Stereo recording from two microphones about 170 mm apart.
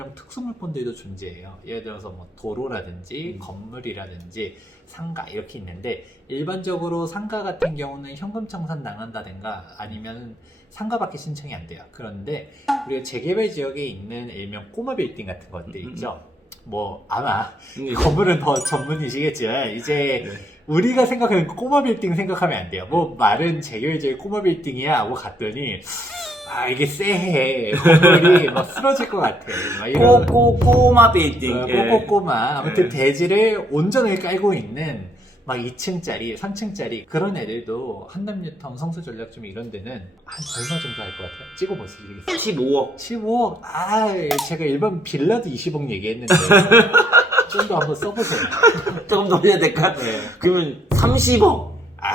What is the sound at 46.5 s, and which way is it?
Speech, 15° right (ahead or behind).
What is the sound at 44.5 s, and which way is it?
Speech, 10° left (ahead or behind).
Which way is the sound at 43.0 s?
20° left (ahead or behind).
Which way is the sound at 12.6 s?
Centre (ahead or behind).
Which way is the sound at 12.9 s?
20° left (ahead or behind).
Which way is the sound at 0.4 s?
15° left (ahead or behind).